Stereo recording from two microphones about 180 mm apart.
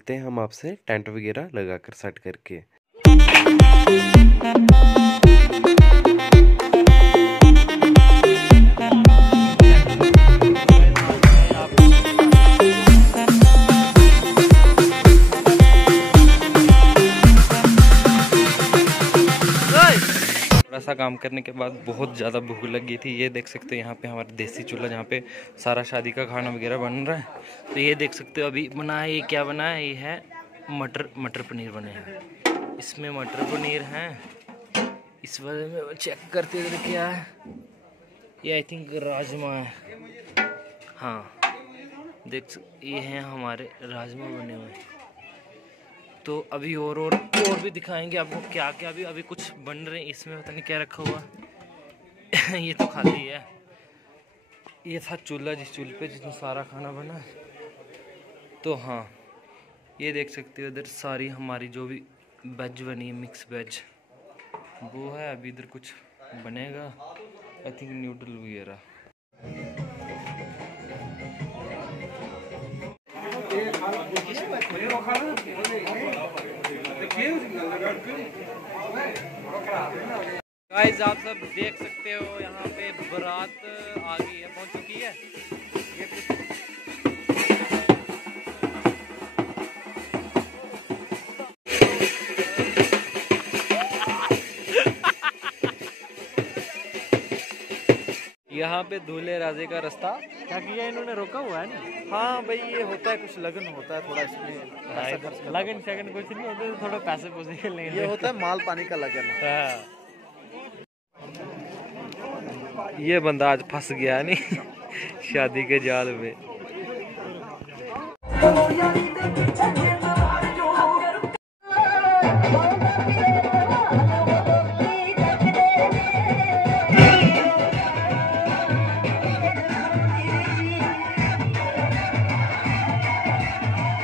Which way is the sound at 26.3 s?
Centre (ahead or behind).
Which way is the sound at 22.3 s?
5° right (ahead or behind).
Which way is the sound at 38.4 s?
40° right (ahead or behind).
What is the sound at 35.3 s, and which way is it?
Speech, 15° right (ahead or behind).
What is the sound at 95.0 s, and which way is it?
Music, centre (ahead or behind).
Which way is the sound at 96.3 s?
50° right (ahead or behind).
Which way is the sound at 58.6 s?
25° right (ahead or behind).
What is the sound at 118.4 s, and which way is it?
Speech, 25° left (ahead or behind).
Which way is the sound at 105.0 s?
5° right (ahead or behind).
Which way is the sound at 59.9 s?
Centre (ahead or behind).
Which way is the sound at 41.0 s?
5° right (ahead or behind).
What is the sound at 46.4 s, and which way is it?
Speech, 10° right (ahead or behind).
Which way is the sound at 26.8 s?
20° right (ahead or behind).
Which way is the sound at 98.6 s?
5° right (ahead or behind).